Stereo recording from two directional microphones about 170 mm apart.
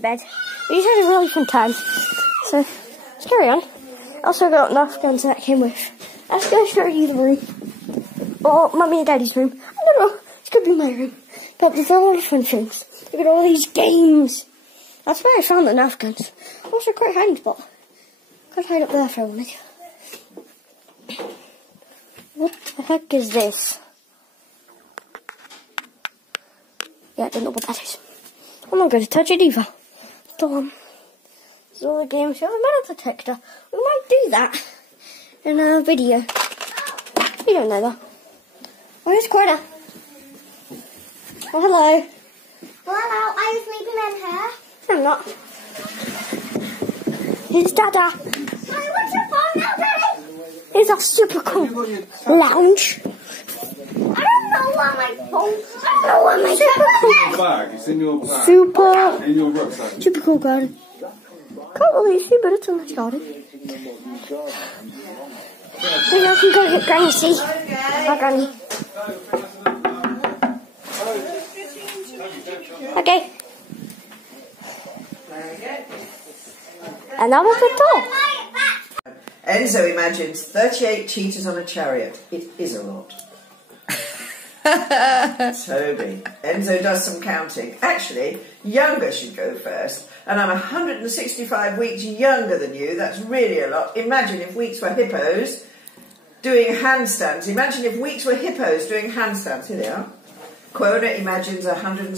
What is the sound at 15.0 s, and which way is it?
Speech, 50° left (ahead or behind).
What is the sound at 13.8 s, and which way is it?
Speech, 45° left (ahead or behind).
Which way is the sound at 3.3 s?
25° left (ahead or behind).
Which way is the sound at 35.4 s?
75° left (ahead or behind).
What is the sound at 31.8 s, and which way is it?
Speech, 25° left (ahead or behind).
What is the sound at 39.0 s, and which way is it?
Speech, 55° left (ahead or behind).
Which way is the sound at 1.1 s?
25° left (ahead or behind).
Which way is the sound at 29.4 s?
45° left (ahead or behind).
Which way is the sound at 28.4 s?
25° left (ahead or behind).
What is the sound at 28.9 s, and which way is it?
Speech, 45° left (ahead or behind).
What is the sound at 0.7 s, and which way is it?
Speech, 45° left (ahead or behind).